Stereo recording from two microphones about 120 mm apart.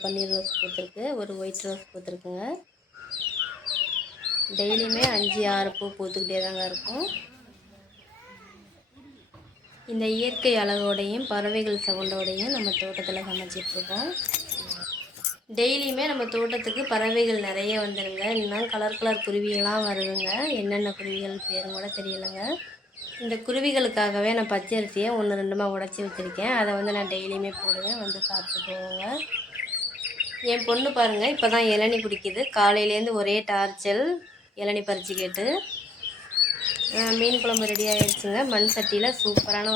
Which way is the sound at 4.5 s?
10° left (ahead or behind).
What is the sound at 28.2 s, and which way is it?
Speech, 15° right (ahead or behind).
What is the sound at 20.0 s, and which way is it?
Speech, 15° right (ahead or behind).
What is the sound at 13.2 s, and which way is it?
Speech, 25° right (ahead or behind).